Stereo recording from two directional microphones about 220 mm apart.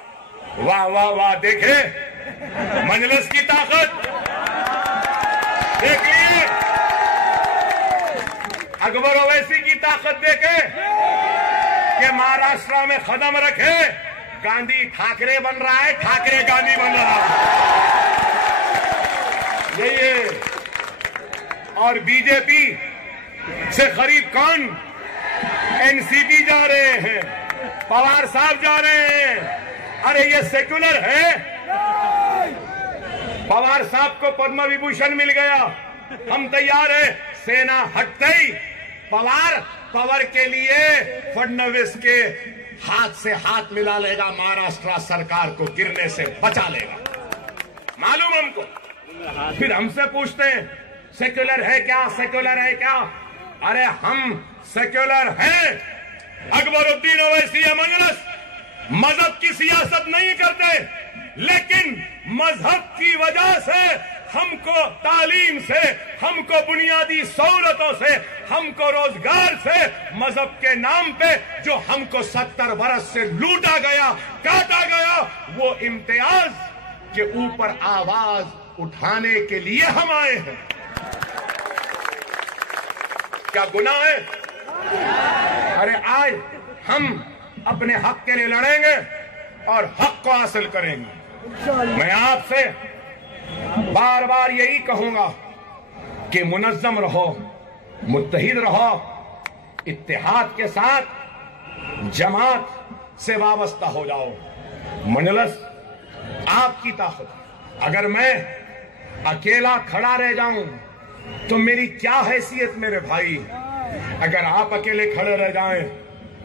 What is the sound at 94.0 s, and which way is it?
A man's voice, 45° right (ahead or behind).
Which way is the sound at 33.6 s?
50° right (ahead or behind).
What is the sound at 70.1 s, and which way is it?
A man's voice, 45° right (ahead or behind).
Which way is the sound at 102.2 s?
45° right (ahead or behind).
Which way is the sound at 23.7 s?
45° right (ahead or behind).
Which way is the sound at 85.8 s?
45° right (ahead or behind).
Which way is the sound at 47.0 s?
30° right (ahead or behind).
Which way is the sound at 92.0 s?
45° right (ahead or behind).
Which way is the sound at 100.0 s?
45° right (ahead or behind).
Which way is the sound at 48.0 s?
45° right (ahead or behind).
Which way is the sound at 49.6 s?
45° right (ahead or behind).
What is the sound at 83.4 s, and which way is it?
A man's voice, 45° right (ahead or behind).